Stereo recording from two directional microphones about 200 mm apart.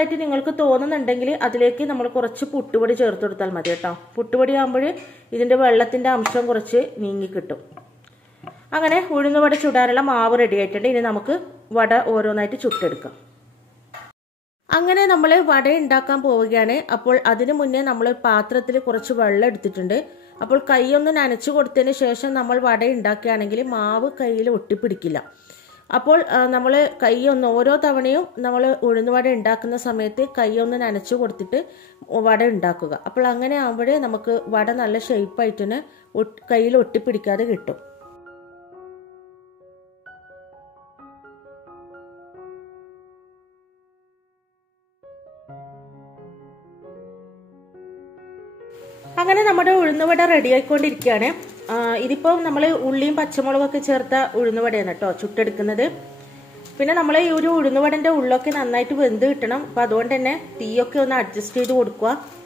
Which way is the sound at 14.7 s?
50° left (ahead or behind).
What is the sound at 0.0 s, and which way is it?
A woman's voice, 10° left (ahead or behind).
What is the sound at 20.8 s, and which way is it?
A woman's voice, 50° left (ahead or behind).